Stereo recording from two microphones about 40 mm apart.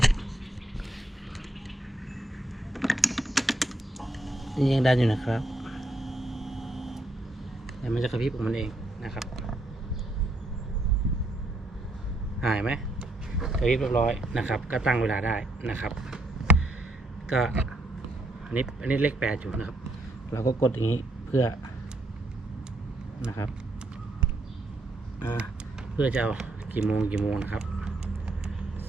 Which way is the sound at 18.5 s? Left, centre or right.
Right.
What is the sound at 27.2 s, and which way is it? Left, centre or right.
Speech, centre.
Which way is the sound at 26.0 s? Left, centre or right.
Right.